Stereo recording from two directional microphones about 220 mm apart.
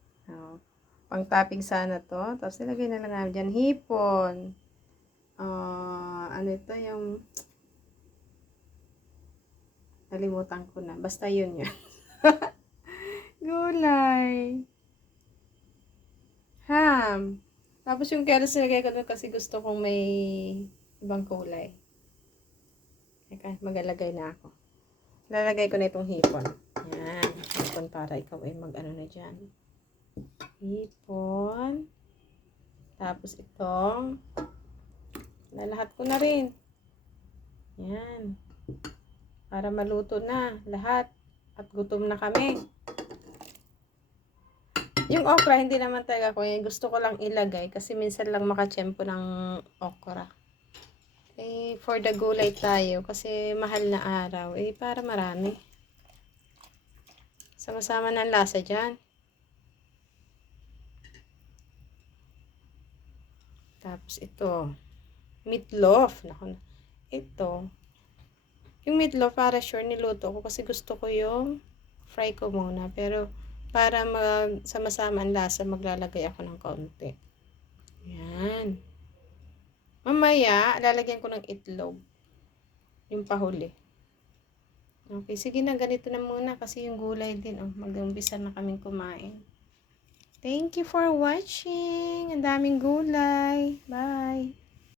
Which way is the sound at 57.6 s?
10° left (ahead or behind).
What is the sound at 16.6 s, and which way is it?
Speech, 10° left (ahead or behind).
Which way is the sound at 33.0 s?
20° left (ahead or behind).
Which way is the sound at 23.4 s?
30° left (ahead or behind).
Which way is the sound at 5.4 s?
10° left (ahead or behind).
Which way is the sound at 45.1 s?
20° left (ahead or behind).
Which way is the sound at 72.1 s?
20° left (ahead or behind).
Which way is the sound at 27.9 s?
15° left (ahead or behind).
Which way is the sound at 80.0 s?
25° left (ahead or behind).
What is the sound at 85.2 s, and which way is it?
A woman's voice, 25° left (ahead or behind).